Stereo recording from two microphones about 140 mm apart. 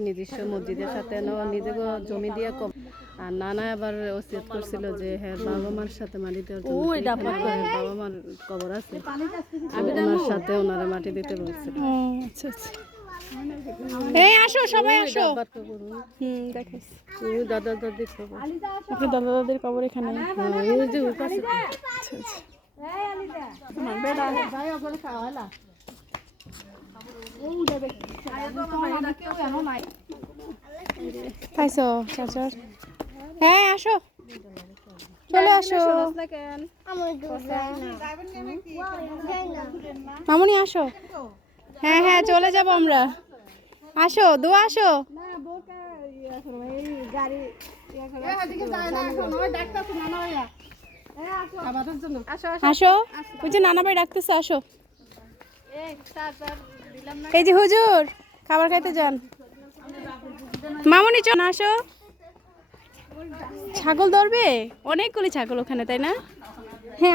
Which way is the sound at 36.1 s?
5° left (ahead or behind).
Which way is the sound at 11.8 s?
55° right (ahead or behind).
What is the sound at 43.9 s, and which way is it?
A child's voice, 55° right (ahead or behind).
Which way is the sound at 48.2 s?
30° left (ahead or behind).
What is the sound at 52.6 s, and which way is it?
Speech, 40° right (ahead or behind).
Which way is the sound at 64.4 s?
10° right (ahead or behind).